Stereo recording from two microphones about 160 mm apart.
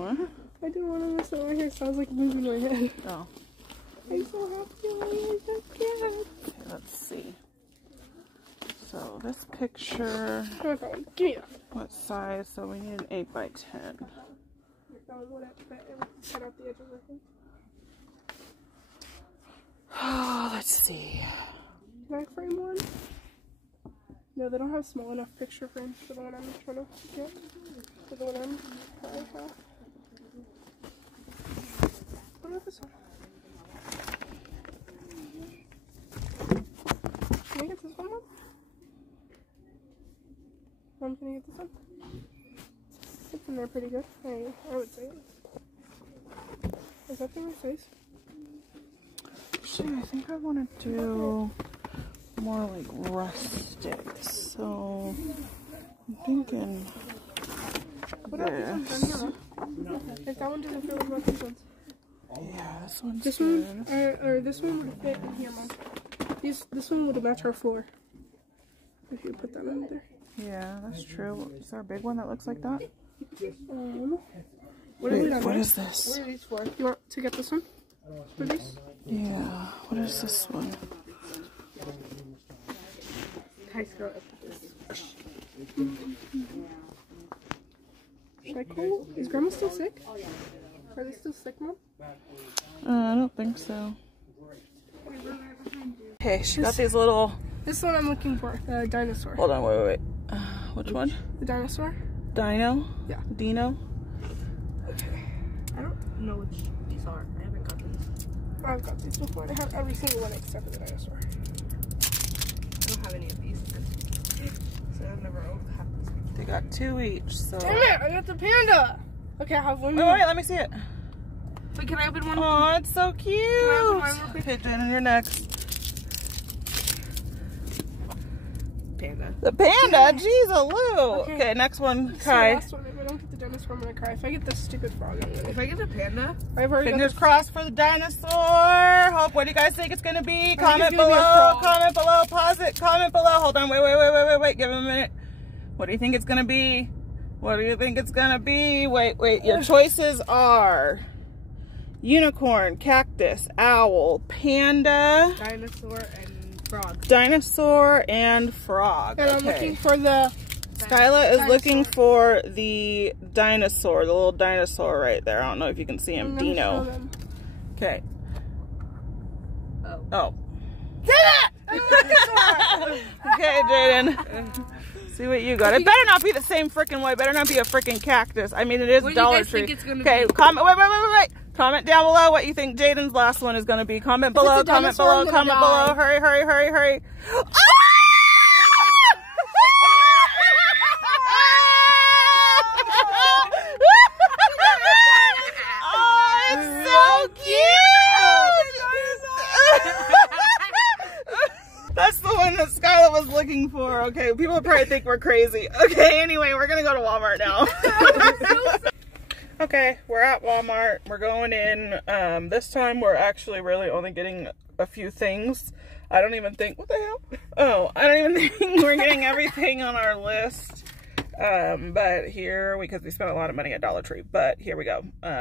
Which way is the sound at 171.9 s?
25° left (ahead or behind).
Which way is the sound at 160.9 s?
30° left (ahead or behind).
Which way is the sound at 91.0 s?
25° right (ahead or behind).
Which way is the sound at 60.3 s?
25° right (ahead or behind).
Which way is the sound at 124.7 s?
20° left (ahead or behind).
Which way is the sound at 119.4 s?
35° right (ahead or behind).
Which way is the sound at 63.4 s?
90° right.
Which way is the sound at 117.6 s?
55° right (ahead or behind).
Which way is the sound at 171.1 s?
30° right (ahead or behind).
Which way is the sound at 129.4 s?
20° right (ahead or behind).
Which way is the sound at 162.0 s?
15° left (ahead or behind).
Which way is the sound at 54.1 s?
Centre (ahead or behind).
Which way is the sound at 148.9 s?
30° left (ahead or behind).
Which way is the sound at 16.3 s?
20° left (ahead or behind).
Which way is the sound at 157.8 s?
35° left (ahead or behind).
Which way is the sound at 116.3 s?
20° left (ahead or behind).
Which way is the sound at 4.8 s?
30° left (ahead or behind).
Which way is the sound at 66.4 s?
90° right.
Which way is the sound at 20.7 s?
20° right (ahead or behind).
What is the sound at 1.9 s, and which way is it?
Speech, 15° right (ahead or behind).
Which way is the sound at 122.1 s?
Centre (ahead or behind).